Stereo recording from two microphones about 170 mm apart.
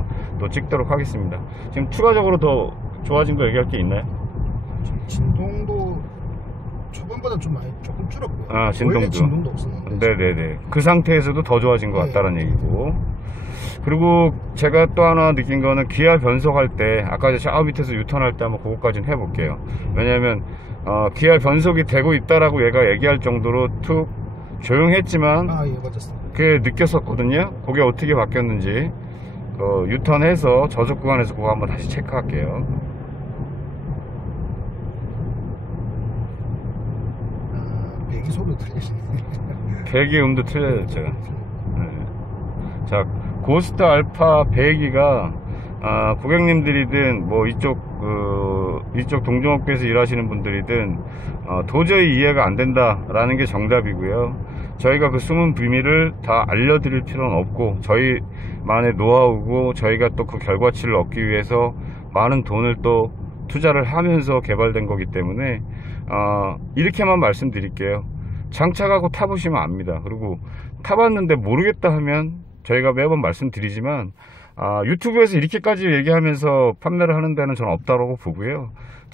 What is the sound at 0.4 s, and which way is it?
Speech, 15° right (ahead or behind).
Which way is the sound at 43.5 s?
5° right (ahead or behind).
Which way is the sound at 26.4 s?
20° right (ahead or behind).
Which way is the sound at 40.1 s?
20° right (ahead or behind).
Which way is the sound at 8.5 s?
15° right (ahead or behind).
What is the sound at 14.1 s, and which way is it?
Speech, 10° right (ahead or behind).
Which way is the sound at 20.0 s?
20° right (ahead or behind).